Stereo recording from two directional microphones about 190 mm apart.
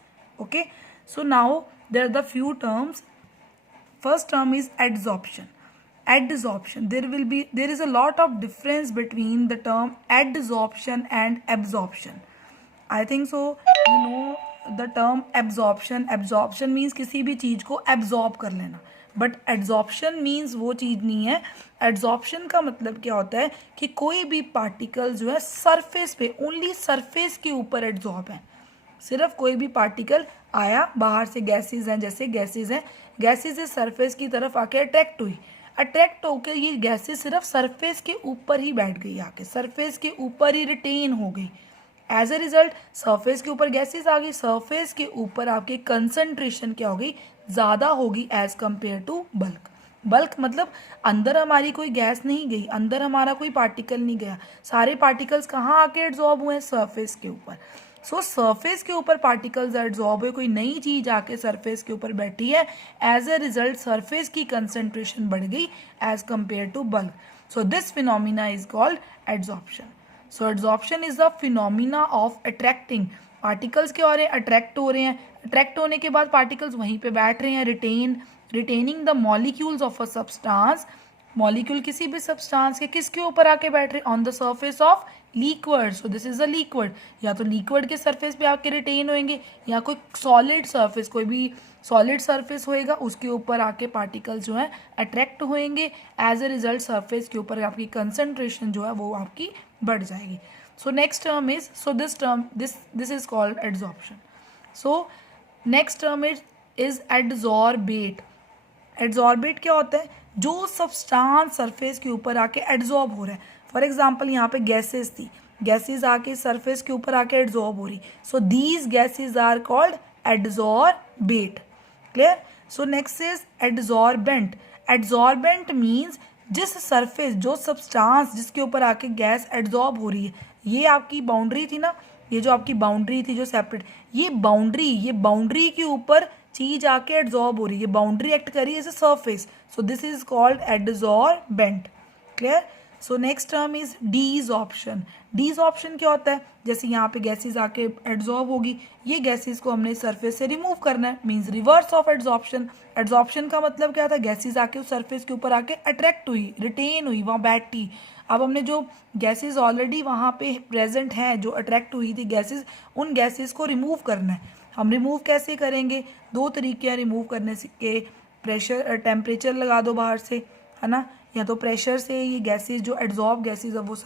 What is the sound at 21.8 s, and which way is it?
Speech, 20° right (ahead or behind).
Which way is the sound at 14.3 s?
15° right (ahead or behind).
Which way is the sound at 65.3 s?
20° right (ahead or behind).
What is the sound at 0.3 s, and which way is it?
A man's voice, 15° right (ahead or behind).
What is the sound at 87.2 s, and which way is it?
Speech, 20° right (ahead or behind).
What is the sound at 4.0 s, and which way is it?
A man's voice, 15° right (ahead or behind).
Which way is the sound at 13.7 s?
55° right (ahead or behind).